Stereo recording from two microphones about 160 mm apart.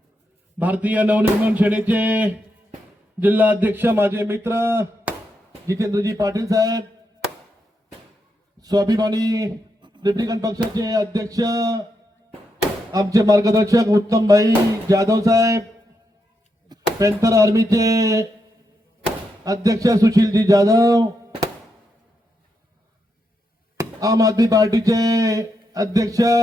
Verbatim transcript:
भारतीय नवनिर्माण सेनेचे जिल्हा अध्यक्ष माझे मित्र जितेंद्रजी पाटील साहेब, स्वाभिमानी रिपब्लिकन पक्षाचे अध्यक्ष आमचे मार्गदर्शक उत्तम भाई जाधव साहेब, पॅन्थर आर्मीचे अध्यक्ष सुशीलजी जाधव, आम आदमी पार्टीचे अध्यक्ष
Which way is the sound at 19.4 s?
20° right (ahead or behind).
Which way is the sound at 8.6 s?
25° right (ahead or behind).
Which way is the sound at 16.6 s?
20° right (ahead or behind).